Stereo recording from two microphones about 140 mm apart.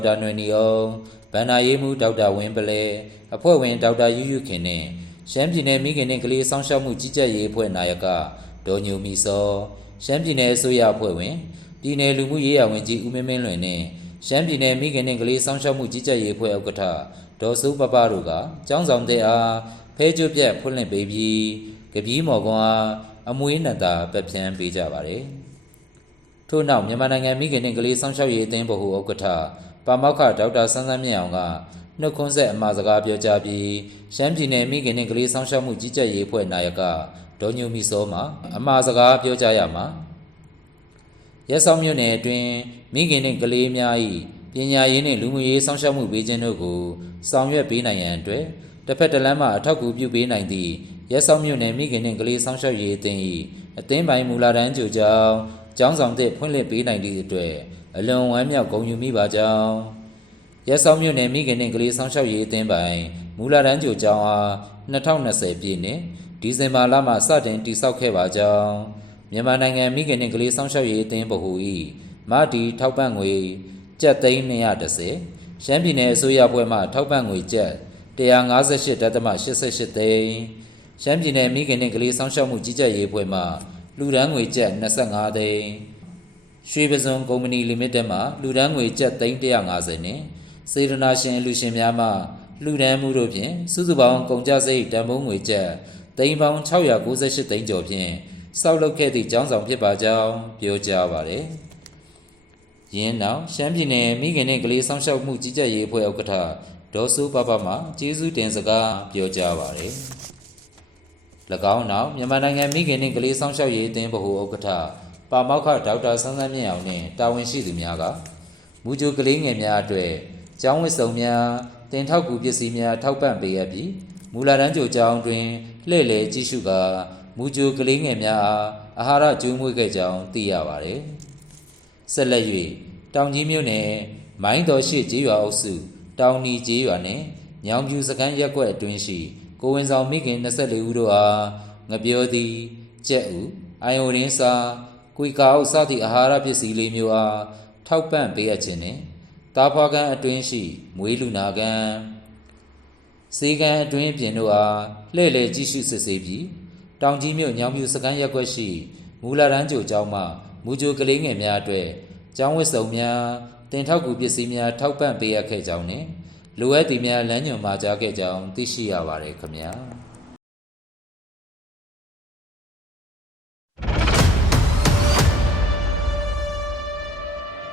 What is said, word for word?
ဒေါက်တာနွေနီအောင်ဗန္ဒာရေးမှုဒေါက်တာဝင်းပလဲအဖွဲ့ဝင်ဒေါက်တာယူယူခင်နဲ့ရှမ်းပြည်နယ်မိခင်နဲ့ကလေးစောင့်ရှောက်မှုကြီးကြပ်ရေးအဖွဲ့နာယကဒေါ်ညိုမီစောရှမ်းပြည်နယ်အစိုးရအဖွဲ့ဝင်ပြည်နယ်လူမှုရေးရာဝန်ကြီးဦးမင်းမင်းလွင်နဲ့ရှမ်းပြည်နယ်မိခင်နဲ့ကလေးစောင့်ရှောက်မှုကြီးကြပ်ရေးအဖွဲ့ဥက္ကဋ္ဌဒေါ်စိုးပပတို့ကကျောင်းဆောင်တဲ့အားဖဲကျွတ်ပြတ်ဖွင့်လှစ်ပေးပြီးကပီးမော်ကွန်အားအမွေးနတာပတ်ဖြန်းပေးကြပါတယ်ထို့နောက်မြန်မာနိုင်ငံမိခင်နဲ့ကလေးစောင့်ရှောက်ရေးအသင်းဗဟိုဥက္ကဋ္ဌပါမောက္ခဒေါက်တာဆန်းဆန်းမြင့်အောင်ကနှုတ်ခွန်းဆက်အမှာစကားပြောကြားပြီးရှမ်းပြည်နယ်မိခင်နဲ့ကလေးစောင့်ရှောက်မှုကြီးကြပ်ရေးအဖွဲ့နာယကဒေါ်ညိုမီစောမှအမှာစကားပြောကြားရမှာရက်ဆောင်မြို့နယ်အတွင်းမိခင်နဲ့ကလေးများ၏ပညာရေးနှင့်လူမှုရေးစောင့်ရှောက်မှုပေးခြင်းတို့ကိုဆောင်ရွက်ပေးနိုင်ရန်အတွက်တစ်ဖက်တစ်လမ်းမှအထောက်အကူပြုပေးနိုင်သည့်ရက်ဆောင်မြို့နယ်မိခင်နဲ့ကလေးစောင့်ရှောက်ရေးအသင်း၏အသင်းပိုင်းမူလာတန်းကြိုကြောင်းကျောင်းဆောင်သည့်ဖွင့်လှစ်ပေးနိုင်သည့်အတွက်အလွန်ဝမ်းမြောက်ဂုဏ်ယူမိပါကြောင်းရက်ဆောင်မြို့နယ်မိခင်နဲ့ကလေးစောင့်ရှောက်ရေးအသင်းပိုင်းမူလာတန်းကြိုကြောင်းအားနှစ်ထောင်နှစ်ဆယ်ပြည့်နှစ်ဒီဇင်ဘာလမှစတင်တည်ဆောက်ခဲ့ပါကြောင်းမြန်မာနိုင်ငံမိခင်နဲ့ကလေးစောင့်ရှောက်ရေးအသင်းဗဟို၏မတီထောက်ပံ့ငွေကျပ်သိန်းနှစ်ရာတစ်ဆယ်ရှမ်းပြည်နယ်အစိုးရအဖွဲ့မှထောက်ပံ့ငွေကျပ်တစ်ရာ၅၈ဒသမ၈၈သိန်းရှမ်းပြည်နယ်မိခင်နဲ့ကလေးစောင့်ရှောက်မှုကြီးကြပ်ရေးအဖွဲ့မှလူဒန်းငွေကျပ်၂၅သိန်းရွှေပစွန်ကုမ္ပဏီလီမိတက်မှလူဒန်းငွေကျပ်သိန်းတစ်ရာ၅၀နဲ့စေတနာရှင်အလူရှင်များမှလူဒန်းမှုတို့ဖြင့်စုစုပေါင်းကုန်ကျစရိတ်တန်ဖိုးငွေကျပ်သိန်းပေါင်း၆၉၈သိန်းကျော်ဖြင့်ဆောက်လုပ်ခဲ့သည့်ကျောင်းဆောင်ဖြစ်ပါကြောင်းပြောကြားပါတယ်။ယင်းနောက်ရှမ်းပြည်နယ်မိခင်နဲ့ကလေးစောင့်ရှောက်မှုကြီးကြပ်ရေးအဖွဲ့ဥက္ကဋ္ဌဒေါ်စိုးပပမှကျေးဇူးတင်စကားပြောကြားပါတယ်။၎င်းနောက်မြန်မာနိုင်ငံမိခင်နဲ့ကလေးစောင့်ရှောက်ရေးအသင်းဗဟိုဥက္ကဋ္ဌပါမောက္ခဒေါက်တာဆန်းဆန်းမြင့်အောင်နှင့်တာဝန်ရှိသူများကမူကြိုကလေးငယ်များအတွက်ကျောင်းဝတ်စုံများတင်ထောက်ကူပစ္စည်းများထောက်ပံ့ပေးရပြီးမူလာတန်းကြိုကျောင်းတွင်လှည့်လည်ကြည့်ရှုကာမူကြိုကလေးငယ်များအားအာဟာရကျွေးမွေးခဲ့ကြောင်းသိရပါတယ်။ဆက်လက်၍တောင်ကြီးမြို့နယ်မိုင်းတော်ရှိကျေးရွာအုပ်စုတောင်နီကျေးရွာနှင့်ညောင်ပြူစခန်းရပ်ကွက်အတွင်းရှိကိုဝင်ဆောင်မိခင်၂၄ဦးတို့အားငပြောသည်ကြက်ဥအိုင်ယိုရင်းစာကွေကာအုပ်စသည့်အာဟာရပစ္စည်းလေးမျိုးအားထောက်ပံ့ပေးအပ်ခြင်းနှင့်တာဖွာကန်အတွင်းရှိမွေးလူနာကန်စေကန်အတွင်းပြင်တို့အားလှည့်လည်ကြည့်ရှုစစ်ဆေးပြီးတောင်ကြီးမြို့ညောင်ပြူစခန်းရပ်ကွက်ရှိမူလာတန်းကြိုကျောင်းမှမူကြိုကလေးငယ်များအတွက်ကျောင်းဝတ်စုံများတင်ထောက်ကူပစ္စည်းများထောက်ပံ့ပေးအပ်ခဲ့ကြောင်းနှင့်လိုအပ်သည်များလမ်းညွှန်မှာကြားခဲ့ကြောင်းသိရှိရပါတယ်ခင်ဗျာ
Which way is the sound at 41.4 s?
35° left (ahead or behind).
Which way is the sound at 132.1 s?
30° left (ahead or behind).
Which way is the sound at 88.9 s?
35° left (ahead or behind).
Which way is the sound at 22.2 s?
35° left (ahead or behind).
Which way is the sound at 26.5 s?
35° left (ahead or behind).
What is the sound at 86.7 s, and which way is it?
A man's voice, 35° left (ahead or behind).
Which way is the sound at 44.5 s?
35° left (ahead or behind).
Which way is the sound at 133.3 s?
35° left (ahead or behind).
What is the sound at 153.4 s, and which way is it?
A man's voice, 35° left (ahead or behind).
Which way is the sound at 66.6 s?
35° left (ahead or behind).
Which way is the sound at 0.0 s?
35° left (ahead or behind).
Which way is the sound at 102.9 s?
35° left (ahead or behind).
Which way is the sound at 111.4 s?
35° left (ahead or behind).